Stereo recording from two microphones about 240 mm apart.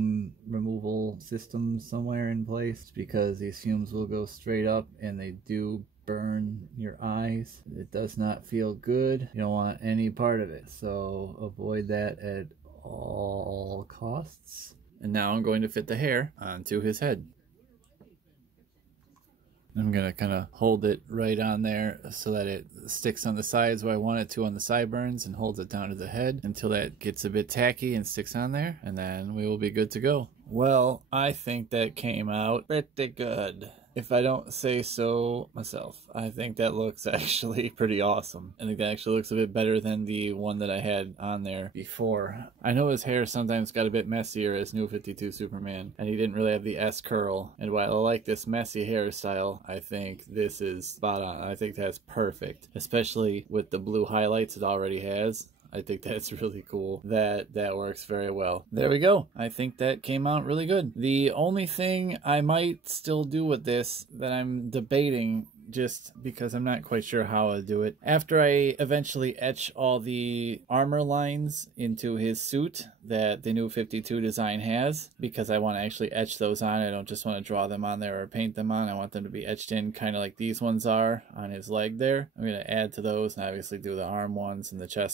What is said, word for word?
removal system somewhere in place, because these fumes will go straight up and they do burn your eyes. It does not feel good. You don't want any part of it, so avoid that at all costs. And now I'm going to fit the hair onto his head. I'm going to kind of hold it right on there so that it sticks on the sides where I want it to on the sideburns, and holds it down to the head until that gets a bit tacky and sticks on there, and then we will be good to go. Well, I think that came out pretty good, if I don't say so myself. I think that looks actually pretty awesome. I think that actually looks a bit better than the one that I had on there before. I know his hair sometimes got a bit messier as New fifty-two Superman, and he didn't really have the S curl. And while I like this messy hairstyle, I think this is spot on. I think that's perfect, especially with the blue highlights it already has. I think that's really cool. That that works very well. There we go. I think that came out really good. The only thing I might still do with this that I'm debating, just because I'm not quite sure how I'll do it, after I eventually etch all the armor lines into his suit that the New fifty-two design has, because I want to actually etch those on. I don't just want to draw them on there or paint them on. I want them to be etched in kind of like these ones are on his leg there. I'm going to add to those and obviously do the arm ones and the chest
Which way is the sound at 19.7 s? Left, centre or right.
Right.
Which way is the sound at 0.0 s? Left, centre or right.
Right.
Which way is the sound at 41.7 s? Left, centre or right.
Right.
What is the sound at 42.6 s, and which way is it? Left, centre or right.
Speech, right.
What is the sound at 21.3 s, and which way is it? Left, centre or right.
Speech, right.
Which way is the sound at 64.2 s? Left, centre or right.
Right.